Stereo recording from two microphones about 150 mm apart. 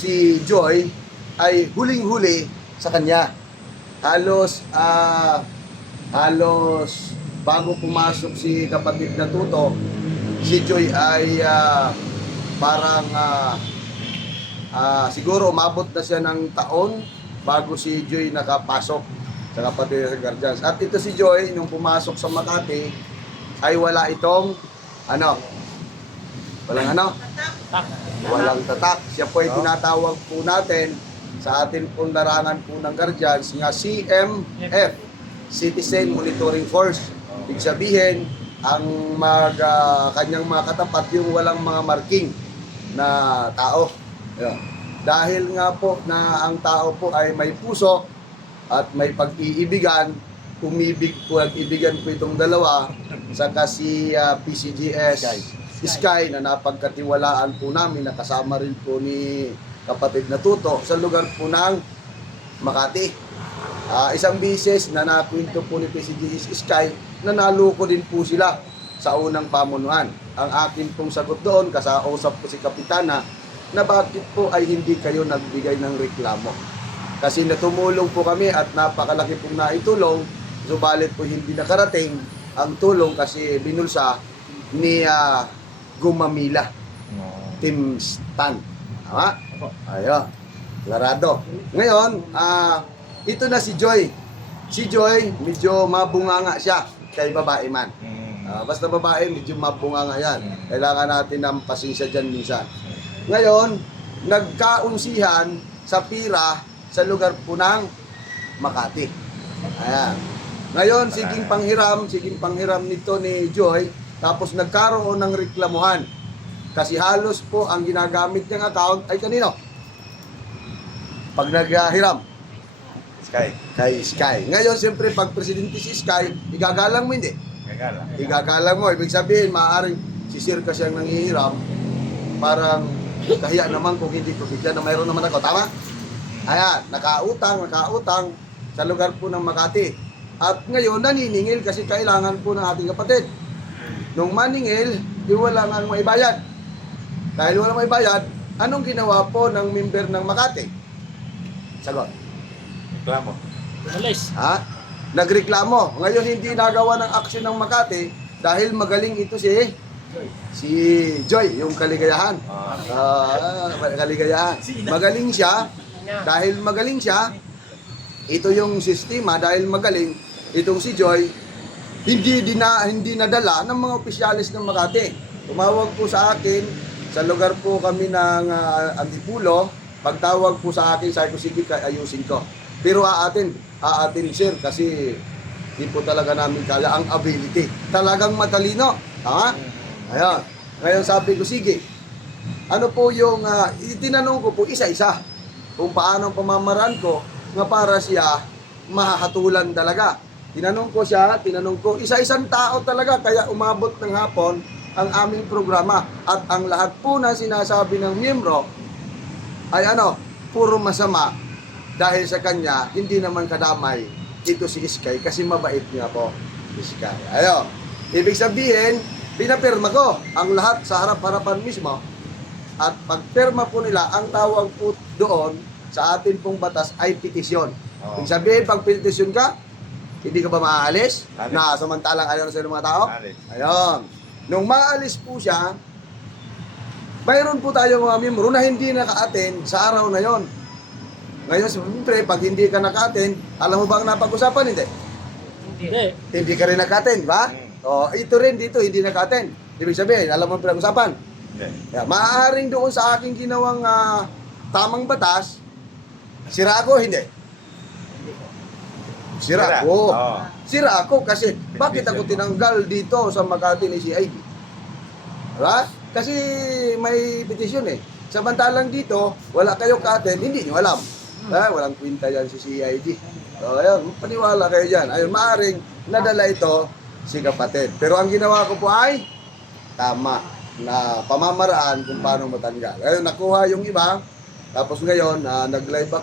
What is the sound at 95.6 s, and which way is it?
A man's voice, 25° left (ahead or behind).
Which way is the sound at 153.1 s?
30° right (ahead or behind).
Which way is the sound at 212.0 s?
25° left (ahead or behind).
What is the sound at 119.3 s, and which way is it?
A man's voice, 25° left (ahead or behind).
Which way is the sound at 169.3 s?
25° left (ahead or behind).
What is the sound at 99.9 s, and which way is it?
A man's voice, 25° left (ahead or behind).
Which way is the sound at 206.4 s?
30° left (ahead or behind).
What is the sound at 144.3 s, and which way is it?
A man's voice, 25° left (ahead or behind).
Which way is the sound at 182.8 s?
25° left (ahead or behind).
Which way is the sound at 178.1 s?
25° left (ahead or behind).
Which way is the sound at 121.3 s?
20° left (ahead or behind).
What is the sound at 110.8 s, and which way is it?
A man's voice, 30° left (ahead or behind).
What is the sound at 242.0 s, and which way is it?
A man's voice, 25° left (ahead or behind).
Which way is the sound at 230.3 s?
20° left (ahead or behind).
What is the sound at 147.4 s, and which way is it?
A man's voice, 30° left (ahead or behind).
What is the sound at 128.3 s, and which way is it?
A man's voice, 30° left (ahead or behind).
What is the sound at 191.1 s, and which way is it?
A man's voice, 25° left (ahead or behind).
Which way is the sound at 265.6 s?
30° left (ahead or behind).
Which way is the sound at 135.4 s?
25° left (ahead or behind).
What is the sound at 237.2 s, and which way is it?
Speech, 25° left (ahead or behind).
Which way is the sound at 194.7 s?
25° left (ahead or behind).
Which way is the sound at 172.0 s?
30° left (ahead or behind).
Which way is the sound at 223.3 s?
25° left (ahead or behind).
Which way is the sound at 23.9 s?
20° left (ahead or behind).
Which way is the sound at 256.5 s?
30° left (ahead or behind).